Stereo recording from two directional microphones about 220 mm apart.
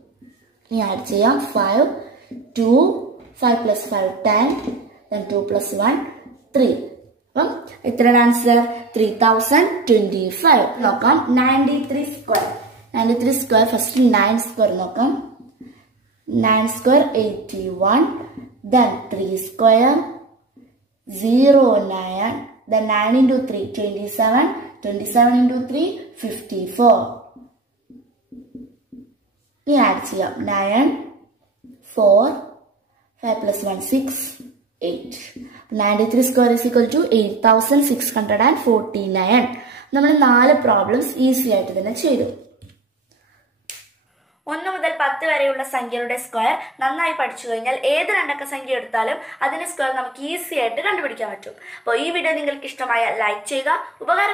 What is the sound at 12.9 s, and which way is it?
A woman's voice, 50° right (ahead or behind).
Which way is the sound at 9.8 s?
45° right (ahead or behind).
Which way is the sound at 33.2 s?
35° right (ahead or behind).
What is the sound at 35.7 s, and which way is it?
A woman's voice, 40° right (ahead or behind).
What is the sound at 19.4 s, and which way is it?
Speech, 35° right (ahead or behind).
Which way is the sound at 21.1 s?
35° right (ahead or behind).